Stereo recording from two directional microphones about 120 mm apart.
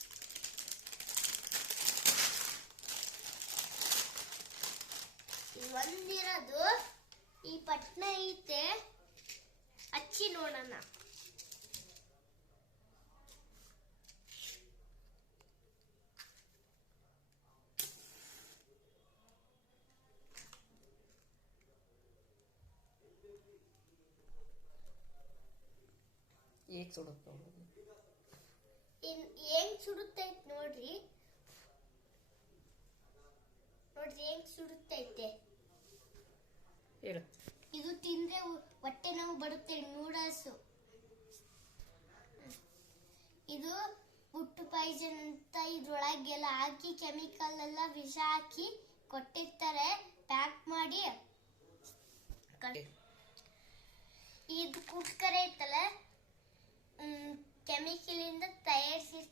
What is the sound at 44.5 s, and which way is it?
Child singing, 35° left (ahead or behind).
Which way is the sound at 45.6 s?
30° left (ahead or behind).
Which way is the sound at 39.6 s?
30° left (ahead or behind).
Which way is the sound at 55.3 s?
30° left (ahead or behind).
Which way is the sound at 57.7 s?
35° left (ahead or behind).